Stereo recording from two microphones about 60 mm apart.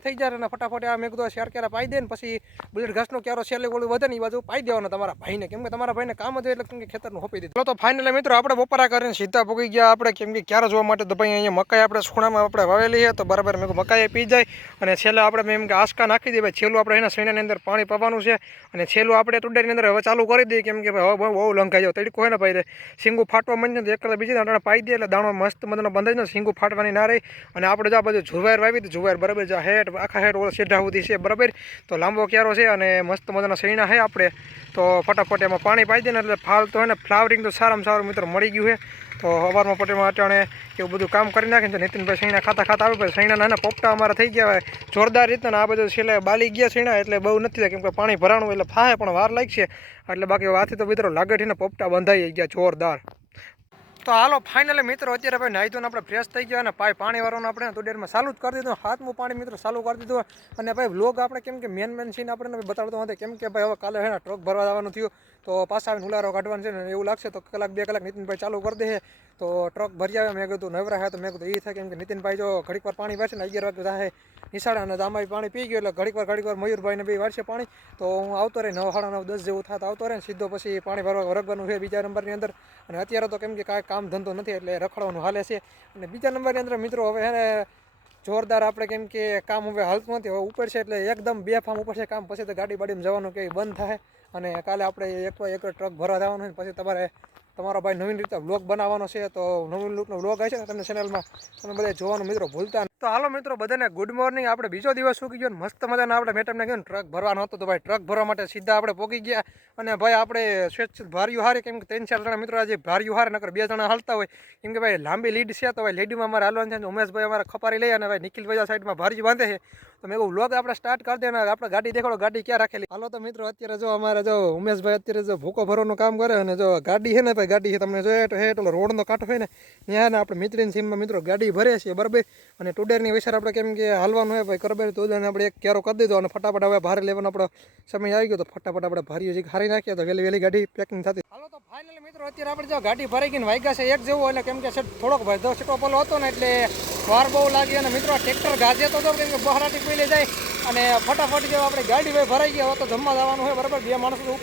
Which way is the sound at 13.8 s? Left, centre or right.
Right.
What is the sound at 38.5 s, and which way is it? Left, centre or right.
Speech, right.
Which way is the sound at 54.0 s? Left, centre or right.
Right.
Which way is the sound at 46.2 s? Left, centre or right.
Centre.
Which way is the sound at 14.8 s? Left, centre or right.
Right.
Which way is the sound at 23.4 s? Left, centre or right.
Right.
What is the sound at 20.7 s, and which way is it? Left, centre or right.
Speech, right.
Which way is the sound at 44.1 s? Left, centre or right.
Right.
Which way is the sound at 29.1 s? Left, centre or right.
Right.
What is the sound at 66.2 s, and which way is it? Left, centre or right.
Speech, right.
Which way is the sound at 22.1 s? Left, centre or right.
Right.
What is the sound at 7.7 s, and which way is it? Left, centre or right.
Speech, right.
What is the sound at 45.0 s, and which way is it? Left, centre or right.
Speech, centre.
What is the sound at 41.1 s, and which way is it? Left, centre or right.
Speech, right.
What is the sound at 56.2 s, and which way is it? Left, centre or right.
A man's voice, right.